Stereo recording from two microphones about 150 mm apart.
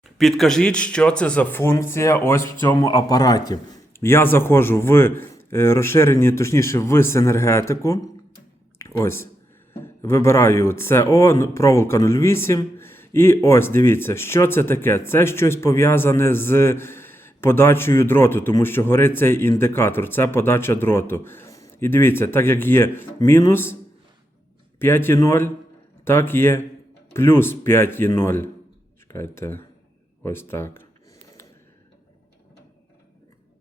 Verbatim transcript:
Підкажіть, що це за функція ось в цьому апараті. Я заходжу в розширені, точніше в синергетику. Ось. Вибираю С О, проволока нуль вісім. І ось, дивіться, що це таке. Це щось пов'язане з подачею дроту, тому що горить цей індикатор. Це подача дроту. І дивіться, так як є мінус п'ять і нуль, так є плюс п'ять і нуль. Чекайте. Ось так.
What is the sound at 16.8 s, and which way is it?
A man's voice, 15° left (ahead or behind).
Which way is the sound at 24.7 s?
15° left (ahead or behind).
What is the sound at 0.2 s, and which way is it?
Speech, centre (ahead or behind).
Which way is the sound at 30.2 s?
15° left (ahead or behind).